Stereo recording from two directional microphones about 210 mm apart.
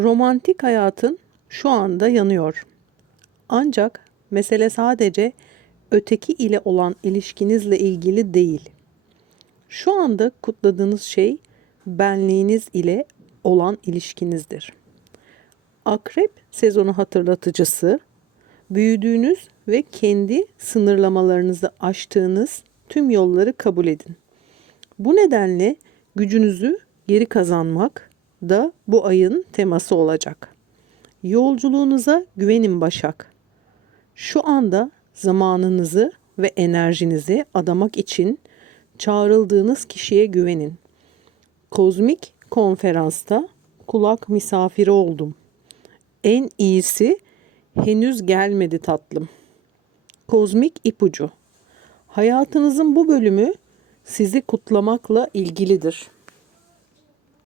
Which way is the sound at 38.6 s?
35° right (ahead or behind).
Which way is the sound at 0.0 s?
40° right (ahead or behind).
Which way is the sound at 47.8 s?
40° right (ahead or behind).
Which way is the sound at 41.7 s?
40° right (ahead or behind).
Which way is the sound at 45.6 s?
40° right (ahead or behind).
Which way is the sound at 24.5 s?
35° right (ahead or behind).